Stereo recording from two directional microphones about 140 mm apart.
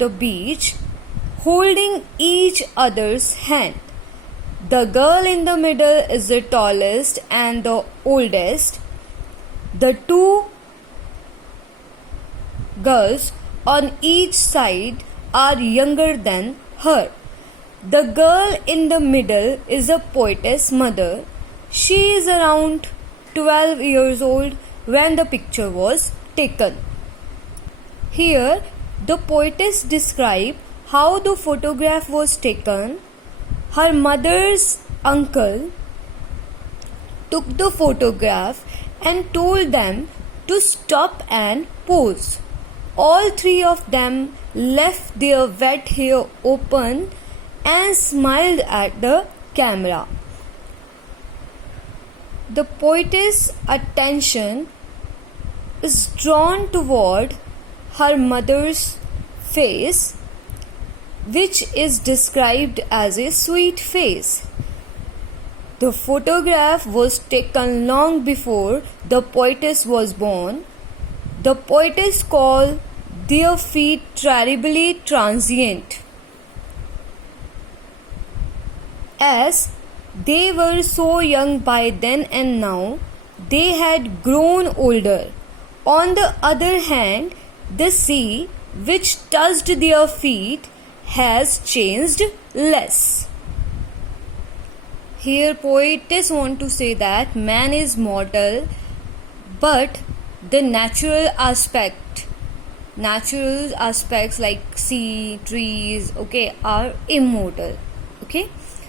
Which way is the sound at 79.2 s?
20° right (ahead or behind).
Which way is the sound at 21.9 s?
15° right (ahead or behind).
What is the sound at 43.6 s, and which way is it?
A woman's voice, 20° right (ahead or behind).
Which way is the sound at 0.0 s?
15° right (ahead or behind).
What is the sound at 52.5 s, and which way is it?
A woman's voice, 25° right (ahead or behind).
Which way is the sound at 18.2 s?
15° right (ahead or behind).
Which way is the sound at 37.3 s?
15° right (ahead or behind).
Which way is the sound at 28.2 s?
20° right (ahead or behind).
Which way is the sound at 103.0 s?
20° right (ahead or behind).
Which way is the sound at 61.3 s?
20° right (ahead or behind).